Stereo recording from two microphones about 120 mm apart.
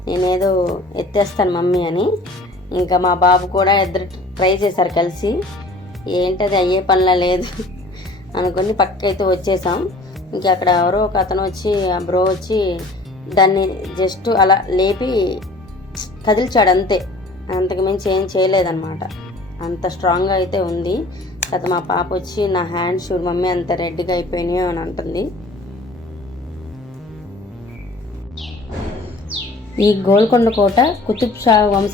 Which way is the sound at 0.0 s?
35° left (ahead or behind).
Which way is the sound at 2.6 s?
30° left (ahead or behind).